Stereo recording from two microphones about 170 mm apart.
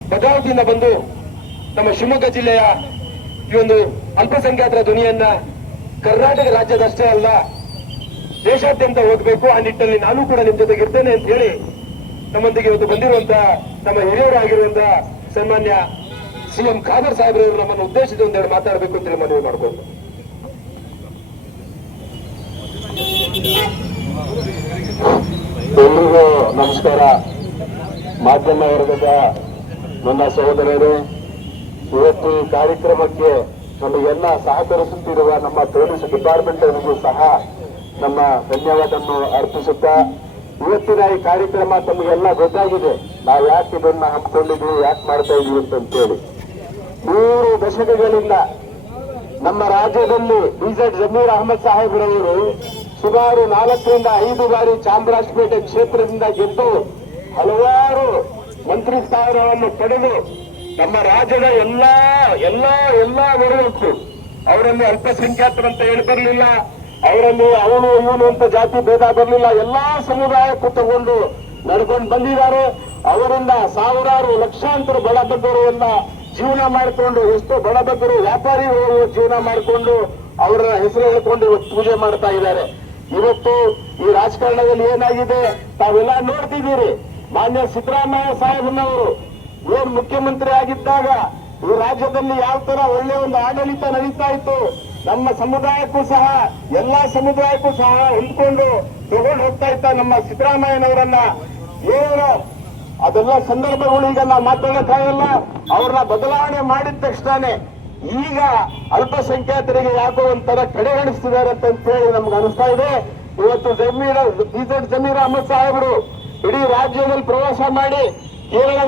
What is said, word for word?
ಭದ್ರಾವತಿಯಿಂದ ಬಂದು ನಮ್ಮ ಶಿವಮೊಗ್ಗ ಜಿಲ್ಲೆಯ ಈ ಒಂದು ಅಲ್ಪಸಂಖ್ಯಾತರ ಧ್ವನಿಯನ್ನ ಕರ್ನಾಟಕ ರಾಜ್ಯದಷ್ಟೇ ಅಲ್ಲ ದೇಶಾದ್ಯಂತ ಹೋಗ್ಬೇಕು. ಆ ನಿಟ್ಟಿನಲ್ಲಿ ನಾನು ಕೂಡ ನಿಮ್ ಜೊತೆಗೆ ಇರ್ತೇನೆ ಅಂತ ಹೇಳಿ ನಮ್ಮೊಂದಿಗೆ ಇವತ್ತು ಬಂದಿರುವಂತಹ ನಮ್ಮ ಹಿರಿಯರಾಗಿರುವಂತಹ ಸನ್ಮಾನ್ಯ ಸಿಎಂ ಖಾದರ್ ಸಾಹೇಬ್ರವರು ನಮ್ಮನ್ನು ಉದ್ದೇಶಿಸಿ ಒಂದೆರಡು ಮಾತಾಡಬೇಕು ಅಂತ ಮನವಿ ಮಾಡ್ಕೊಂಡು. ಎಲ್ರಿಗೂ ನಮಸ್ಕಾರ. ಮಾಧ್ಯಮ ವರ್ಗದ ನನ್ನ ಸಹೋದರರೇ, ಇವತ್ತು ಈ ಕಾರ್ಯಕ್ರಮಕ್ಕೆ ನಮಗೆಲ್ಲ ಸಹಕರಿಸುತ್ತಿರುವ ನಮ್ಮ ಪೊಲೀಸ್ ಡಿಪಾರ್ಟ್ಮೆಂಟ್ ಅವರಿಗೂ ಸಹ ನಮ್ಮ ಧನ್ಯವಾದವನ್ನು ಅರ್ಪಿಸುತ್ತಾ, ಇವತ್ತಿನ ಈ ಕಾರ್ಯಕ್ರಮ ತಮಗೆಲ್ಲ ಗೊತ್ತಾಗಿದೆ ನಾವು ಯಾಕೆ ಇದನ್ನ ಹಮ್ಮಿಕೊಂಡಿದ್ವಿ, ಯಾಕೆ ಮಾಡ್ತಾ ಇದೀವಿ ಅಂತೇಳಿ. ಮೂರು ದಶಕಗಳಿಂದ ನಮ್ಮ ರಾಜ್ಯದಲ್ಲಿ ಬಿಜೆಡ್ ಜಮೀರ್ ಅಹಮದ್ ಸಾಹೇಬ್ರವರು ಸುಮಾರು ನಾಲ್ಕರಿಂದ ಐದು ಬಾರಿ ಚಾಮರಾಜಪೇಟೆ ಕ್ಷೇತ್ರದಿಂದ ಗೆದ್ದು ಹಲವಾರು ಮಂತ್ರಿ ಸ್ಥಾನವನ್ನು ಪಡೆದು ನಮ್ಮ ರಾಜ್ಯದ ಎಲ್ಲಾ ಎಲ್ಲಾ ಎಲ್ಲಾ ವರ್ಗಕ್ಕೂ, ಅವರಲ್ಲಿ ಅಲ್ಪಸಂಖ್ಯಾತರಂತ ಹೇಳಿ ಬರಲಿಲ್ಲ, ಅವರಲ್ಲಿ ಅವನು ಇವನು ಅಂತ ಜಾತಿ ಭೇದ ಬರಲಿಲ್ಲ, ಎಲ್ಲಾ ಸಮುದಾಯಕ್ಕೂ ತಗೊಂಡು ನಡ್ಕೊಂಡು ಬಂದಿದ್ದಾರೆ. ಅವರಿಂದ ಸಾವಿರಾರು ಲಕ್ಷಾಂತರ ಬಡಬಗ್ಗರು ಎಲ್ಲ ಜೀವನ ಮಾಡಿಕೊಂಡು, ಎಷ್ಟೋ ಬಡಬಗ್ಗರು ವ್ಯಾಪಾರಿಗಳು ಜೀವನ ಮಾಡಿಕೊಂಡು ಅವರ ಹೆಸರು ಹೇಳ್ಕೊಂಡು ಇವತ್ತು ಪೂಜೆ ಮಾಡ್ತಾ ಇದ್ದಾರೆ. ಇವತ್ತು ಈ ರಾಜಕಾರಣದಲ್ಲಿ ಏನಾಗಿದೆ ತಾವೆಲ್ಲ ನೋಡ್ತಿದ್ದೀರಿ. ಮಾನ್ಯ ಸಿದ್ದರಾಮಯ್ಯ ಸಾಹೇಬನವರು ಏನ್ ಮುಖ್ಯಮಂತ್ರಿ ಆಗಿದ್ದಾಗ ಈ ರಾಜ್ಯದಲ್ಲಿ ಯಾವ ತರ ಒಳ್ಳೆ ಒಂದು ಆಡಳಿತ ನಡೀತಾ ಇತ್ತು, ನಮ್ಮ ಸಮುದಾಯಕ್ಕೂ ಸಹ ಎಲ್ಲಾ ಸಮುದಾಯಕ್ಕೂ ಸಹ ಹೊಂದ್ಕೊಂಡು ತಗೊಂಡು ಹೋಗ್ತಾ ಇತ್ತ ನಮ್ಮ ಸಿದ್ದರಾಮಯ್ಯನವರನ್ನ. ಏನು ಅದೆಲ್ಲ ಸಂದರ್ಭಗಳು ಈಗ ನಾವು ಮಾತಾಡಕ್ಕಾಗಲ್ಲ. ಅವ್ರನ್ನ ಬದಲಾವಣೆ ಮಾಡಿದ ತಕ್ಷಣನೇ ಈಗ ಅಲ್ಪಸಂಖ್ಯಾತರಿಗೆ ಯಾಕೋ ಒಂಥರ ಕಡೆಗಣಿಸ್ತಿದ್ದಾರೆ ಅಂತ ಹೇಳಿ ನಮ್ಗೆ ಅನಿಸ್ತಾ ಇದೆ. ಇವತ್ತು ಜಮೀರ್ ಬಿಜೆಡ್ ಜಮೀರ್ ಅಹಮದ್ ಸಾಹೇಬರು ಇಡೀ ರಾಜ್ಯದಲ್ಲಿ ಪ್ರವಾಸ ಮಾಡಿ ಕೇರಳ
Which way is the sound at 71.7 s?
30° left (ahead or behind).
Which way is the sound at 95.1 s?
35° left (ahead or behind).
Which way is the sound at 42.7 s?
25° left (ahead or behind).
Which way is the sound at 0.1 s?
65° left (ahead or behind).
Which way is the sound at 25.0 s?
30° left (ahead or behind).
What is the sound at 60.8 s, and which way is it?
A man's voice, 90° left.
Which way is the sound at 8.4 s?
60° left (ahead or behind).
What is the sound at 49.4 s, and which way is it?
Speech, 20° left (ahead or behind).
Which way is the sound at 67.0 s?
50° left (ahead or behind).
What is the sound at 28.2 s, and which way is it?
A man's voice, 35° left (ahead or behind).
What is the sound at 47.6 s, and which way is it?
Speech, 20° left (ahead or behind).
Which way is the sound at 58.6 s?
50° left (ahead or behind).